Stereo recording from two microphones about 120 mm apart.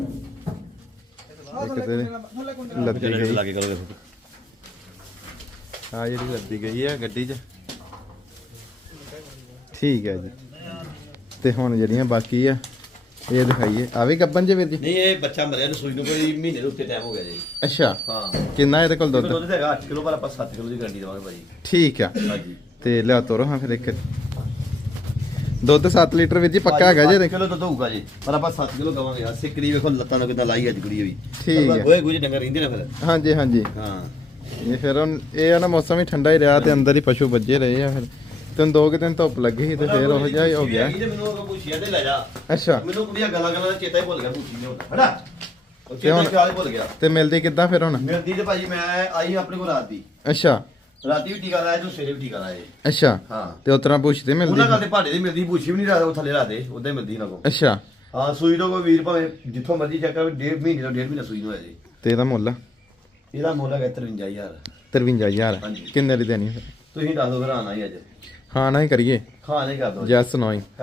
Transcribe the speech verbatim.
ਲੱਦੀ ਗਈ ਲੱਗ ਗਈ ਆ ਜਿਹੜੀ ਲੱਦੀ ਗਈ ਆ ਗੱਡੀ 'ਚ ਠੀਕ ਹੈ ਜੀ। ਤੇ ਹੁਣ ਜਿਹੜੀਆਂ ਬਾਕੀ ਆ ਇਹ ਦਿਖਾਈਏ। ਆ ਵੀ ਗੱਬਨ ਜੇ ਵੀਰ ਜੀ? ਨਹੀਂ ਇਹ ਬੱਚਾ ਮਰਿਆ ਨੂੰ ਸੂਈ ਨੂੰ ਕੋਈ ਮਹੀਨੇ ਦੇ ਉੱਤੇ ਟਾਈਮ ਹੋ ਗਿਆ ਜੀ। ਅੱਛਾ ਹਾਂ। ਕਿੰਨਾ ਇਹਦੇ ਕੋਲ ਦੁੱਧ? ਦੁੱਧ ਹੈਗਾ ਅੱਠ ਕਿਲੋ ਪਰ ਆਪਾਂ ਸੱਤ ਕਿਲੋ ਦੀ ਗਾਰੰਟੀ ਦੇਵਾਂਗੇ ਭਾਜੀ। ਠੀਕ ਆ ਹਾਂਜੀ। ਤੇ ਲਿਆ ਤੋਰੋ ਹਾਂ ਫਿਰ ਇੱਕ ਦੁੱਧ ਸੱਤ ਲੀਟਰ ਵੀਰ ਜੀ ਪੱਕਾ ਹੈਗਾ ਜੀ? ਕਿਲੋ ਦੁੱਧ ਹੋਊਗਾ ਜੀ ਪਰ ਆਪਾਂ ਸੱਤ ਕਿਲੋ ਦਵਾਂਗੇ। ਆ ਸਿੱਕਰੀ ਵੇਖੋ ਲੱਤਾਂ ਨੂੰ ਕਿਦਾਂ ਲਾਈ ਅੱਜ ਕੁੜੀ ਵੀ। ਠੀਕ ਹੈ। ਓਏ ਗੁੱਜ ਡੰਗਰ ਰਹਿੰਦੇ ਨੇ ਫਿਰ। ਹਾਂਜੀ ਹਾਂਜੀ ਹਾਂ। ਇਹ ਫਿਰ ਹੁਣ ਇਹ ਆ ਨਾ ਮੌਸਮ ਵੀ ਠੰਡਾ ਹੀ ਰਿਹਾ ਤੇ ਅੰਦਰ ਹੀ ਪਸ਼ੂ ਵੱਜੇ ਰਹੇ ਆ। ਫਿਰ ਤੈਨੂੰ ਦੋ ਕਿ ਦਿਨ ਧੁੱਪ ਲੱਗੀ ਸੀ ਤੇ ਫਿਰ ਉਹ ਜਿਹਾ ਹੀ ਹੋ ਗਿਆ। ਮੈਨੂੰ ਉਹ ਪੁੱਛਿਆ ਤੇ ਲੈ ਜਾ। ਅੱਛਾ ਮੈਨੂੰ ਕੁੜੀਆਂ ਗੱਲਾਂ ਗੱਲਾਂ ਦਾ ਚੇਤਾ ਹੀ ਭੁੱਲ ਗਿਆ। ਪੁੱਛੀ ਨਹੀਂ ਹੁੰਦਾ ਹਨਾ ਉਹ ਚੇਤਾ ਖਿਆਲ ਹੀ ਭੁੱਲ ਗਿਆ। ਤੇ ਮਿਲਦੀ ਕਿੱਦਾਂ ਫਿਰ ਹੁਣ? ਮਿਲਦੀ ਤੇ ਭਾਜੀ ਮੈਂ ਆਈ ਆਪਣੇ ਕੋਲ ਰਾਤ ਦੀ। ਅੱਛਾ ਰਾਤੀ ਵੀ ਟੀਕਾ ਲਾਇਆ ਤੂੰ ਸਵੇਰੇ ਵੀ ਟੀਕਾ ਲਾਇਆ। ਅੱਛਾ ਹਾਂ। ਤੇ ਉਤਰਾ ਪੁੱਛਦੇ ਮਿਲਦੀ? ਉਹਨਾਂ ਗੱਲ ਤੇ ਭਾੜੇ ਦੀ ਮਿਲਦੀ ਪੁੱਛੀ ਵੀ ਨਹੀਂ ਰਾਤ ਉਹ ਥੱਲੇ ਰਾਦੇ ਉਦਾਂ ਹੀ ਮਿਲਦੀ ਨਾ ਕੋ। ਅੱਛਾ ਹਾਂ। ਸੂਈ ਤੋਂ ਕੋਈ ਵੀਰ ਭਾਵੇਂ ਜਿੱਥੋਂ ਮਰਜ਼ੀ ਚੈੱਕ ਕਰ ਡੇਢ ਮਹੀਨੇ ਤੋਂ ਡੇਢ ਮਹੀਨਾ ਸੂਈ ਨੂੰ ਹੋਇਆ ਜੀ। ਤੇ ਇਹਦਾ ਮੁੱਲ? ਇਹਦਾ ਮੁੱਲ ਹੈਗਾ ਤਰਵੰਜਾ ਹਜ਼ਾਰ। ਤਰਵੰਜਾ ਹਜ਼ਾਰ ਕਿੰਨੇ ਦੀ ਦੇਣੀ ਫਿਰ? ਤੁਸੀਂ ਦੱਸ ਦਿਓ ਫਿਰ ਆਣਾ ਹੀ ਅੱਜ। ਹਾਂ ਨਾ ਹੀ ਕਰੀਏ? ਹਾਂ ਨਹੀਂ ਕਰ ਦੋ। ਜੈਸ ਨੋ ਹੀ।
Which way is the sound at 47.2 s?
35° left (ahead or behind).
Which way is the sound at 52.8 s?
40° left (ahead or behind).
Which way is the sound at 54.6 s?
Centre (ahead or behind).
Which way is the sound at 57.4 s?
40° left (ahead or behind).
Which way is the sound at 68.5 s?
35° left (ahead or behind).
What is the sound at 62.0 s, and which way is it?
Speech, 30° left (ahead or behind).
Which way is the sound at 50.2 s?
45° left (ahead or behind).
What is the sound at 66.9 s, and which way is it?
Speech, 10° right (ahead or behind).